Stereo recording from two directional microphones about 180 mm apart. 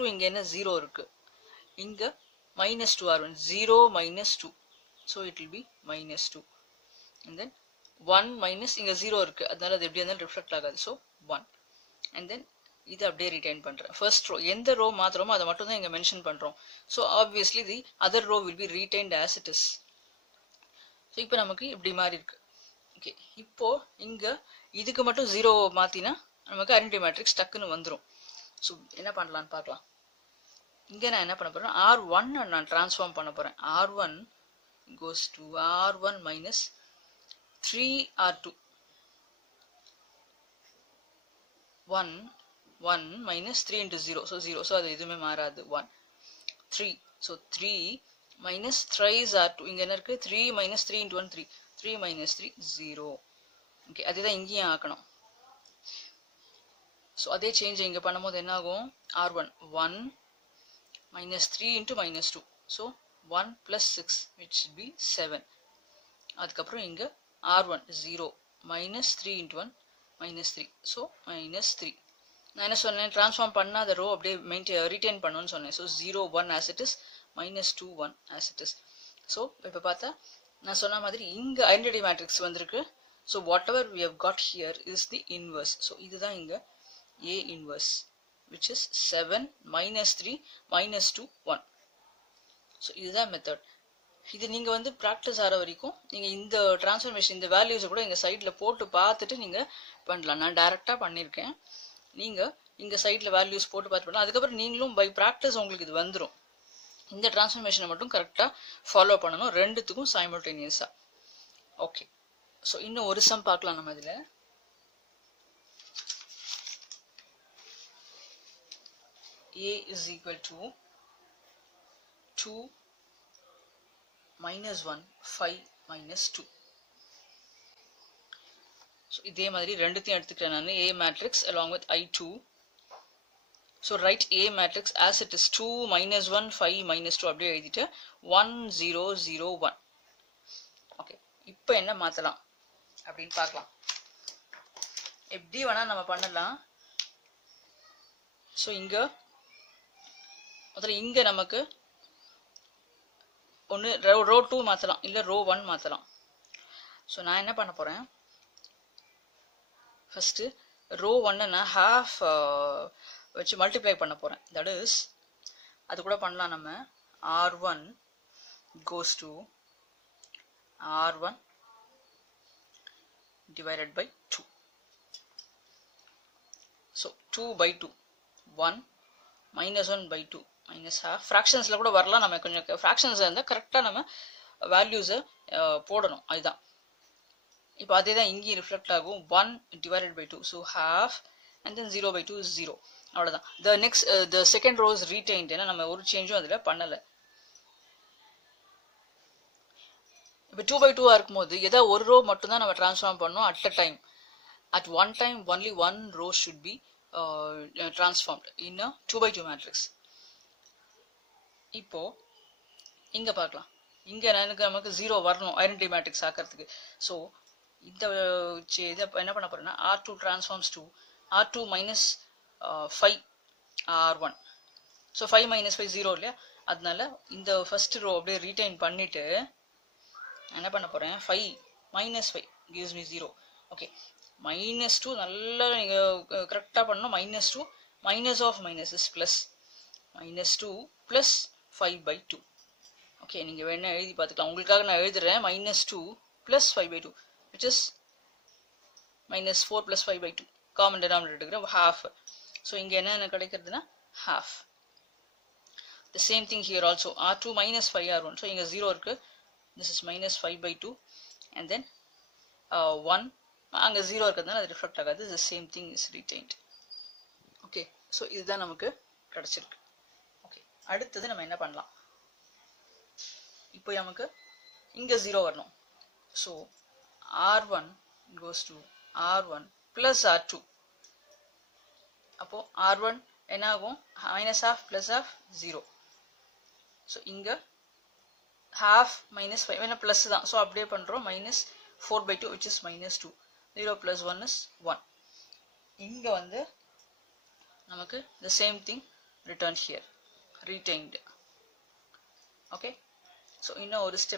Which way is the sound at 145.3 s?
10° left (ahead or behind).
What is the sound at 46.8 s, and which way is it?
Speech, 25° left (ahead or behind).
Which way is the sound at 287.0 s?
20° left (ahead or behind).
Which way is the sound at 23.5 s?
30° left (ahead or behind).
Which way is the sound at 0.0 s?
35° left (ahead or behind).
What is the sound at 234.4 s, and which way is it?
Speech, 30° left (ahead or behind).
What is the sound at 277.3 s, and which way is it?
Speech, 20° left (ahead or behind).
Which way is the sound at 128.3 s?
25° left (ahead or behind).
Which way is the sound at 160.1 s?
20° left (ahead or behind).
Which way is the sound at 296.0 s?
25° left (ahead or behind).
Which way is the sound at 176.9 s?
25° left (ahead or behind).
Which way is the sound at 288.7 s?
15° left (ahead or behind).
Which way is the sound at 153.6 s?
30° left (ahead or behind).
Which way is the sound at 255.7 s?
25° left (ahead or behind).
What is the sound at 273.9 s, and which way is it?
Speech, 15° left (ahead or behind).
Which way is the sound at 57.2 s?
25° left (ahead or behind).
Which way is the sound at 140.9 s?
25° left (ahead or behind).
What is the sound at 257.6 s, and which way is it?
Speech, 25° left (ahead or behind).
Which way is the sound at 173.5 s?
15° left (ahead or behind).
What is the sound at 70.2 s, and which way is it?
A man's voice, 25° left (ahead or behind).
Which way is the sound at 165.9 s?
10° left (ahead or behind).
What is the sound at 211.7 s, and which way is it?
Speech, 25° left (ahead or behind).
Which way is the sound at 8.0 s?
35° left (ahead or behind).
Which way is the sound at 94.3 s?
30° left (ahead or behind).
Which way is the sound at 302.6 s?
15° left (ahead or behind).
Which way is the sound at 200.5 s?
25° left (ahead or behind).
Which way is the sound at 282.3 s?
20° left (ahead or behind).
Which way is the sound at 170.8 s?
10° left (ahead or behind).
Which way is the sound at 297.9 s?
20° left (ahead or behind).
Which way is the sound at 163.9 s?
25° left (ahead or behind).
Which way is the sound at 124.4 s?
20° left (ahead or behind).